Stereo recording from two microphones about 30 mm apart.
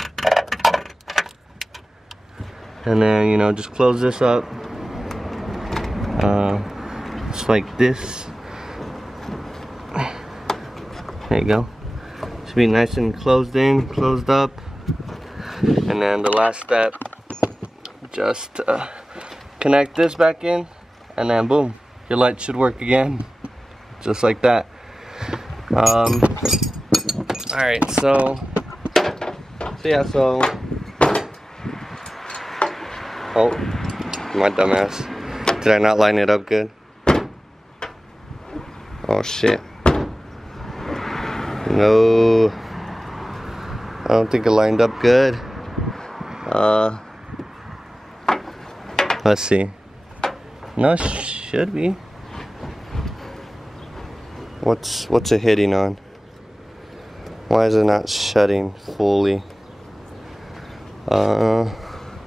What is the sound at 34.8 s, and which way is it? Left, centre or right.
Speech, centre.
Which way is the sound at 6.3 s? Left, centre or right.
Right.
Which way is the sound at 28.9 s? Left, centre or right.
Centre.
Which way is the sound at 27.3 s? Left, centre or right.
Right.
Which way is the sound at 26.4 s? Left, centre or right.
Centre.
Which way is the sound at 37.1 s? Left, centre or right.
Left.